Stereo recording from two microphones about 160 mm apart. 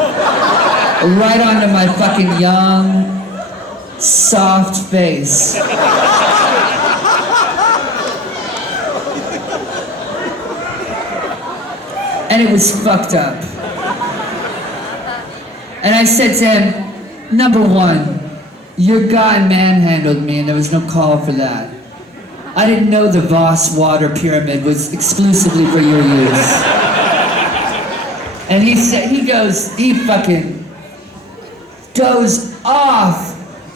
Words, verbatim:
Right onto my fucking young, soft face. And it was fucked up. And I said to him, number one, your guy manhandled me and there was no call for that. I didn't know the Voss water pyramid was exclusively for your use. And he said, he goes, he fucking goes off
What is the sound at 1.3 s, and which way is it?
A man's voice, 40° right (ahead or behind).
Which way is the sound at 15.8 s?
40° right (ahead or behind).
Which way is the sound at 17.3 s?
40° right (ahead or behind).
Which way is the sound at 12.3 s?
40° right (ahead or behind).